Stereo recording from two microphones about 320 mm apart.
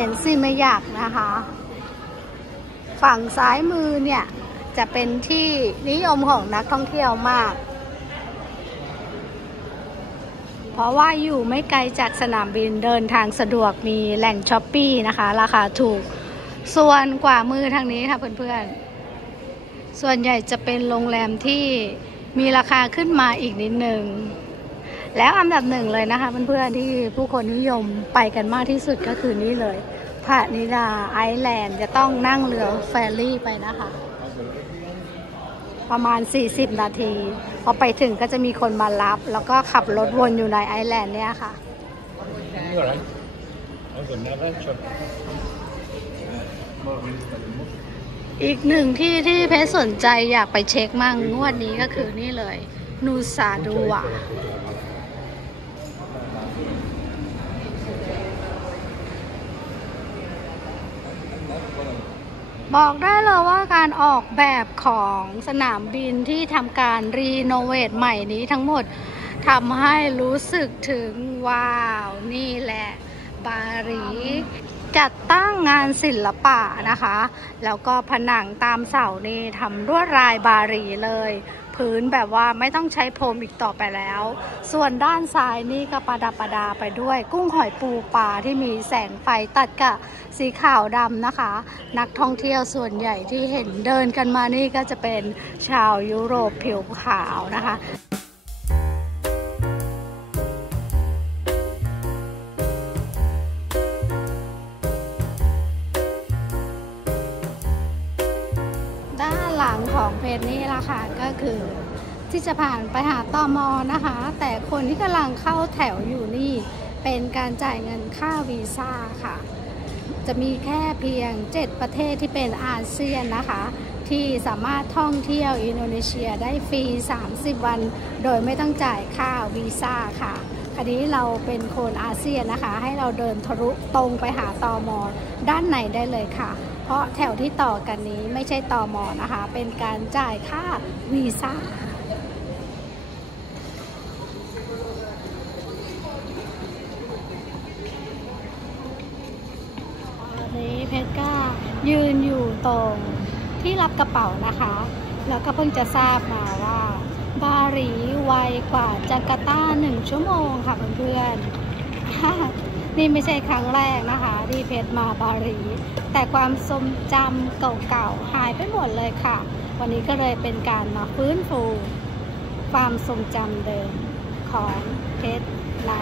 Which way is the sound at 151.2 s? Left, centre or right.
Centre.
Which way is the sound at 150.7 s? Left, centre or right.
Centre.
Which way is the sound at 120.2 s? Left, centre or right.
Centre.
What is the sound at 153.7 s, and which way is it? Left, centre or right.
A woman's voice, centre.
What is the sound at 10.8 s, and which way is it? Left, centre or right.
A woman's voice, centre.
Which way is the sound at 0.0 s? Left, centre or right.
Centre.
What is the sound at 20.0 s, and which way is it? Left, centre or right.
A woman's voice, centre.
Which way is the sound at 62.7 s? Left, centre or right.
Centre.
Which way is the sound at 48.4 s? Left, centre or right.
Centre.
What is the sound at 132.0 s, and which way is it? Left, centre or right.
A woman's voice, centre.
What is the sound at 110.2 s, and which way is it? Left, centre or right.
A woman's voice, centre.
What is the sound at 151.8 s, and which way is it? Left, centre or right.
Speech, centre.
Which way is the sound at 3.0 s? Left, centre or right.
Centre.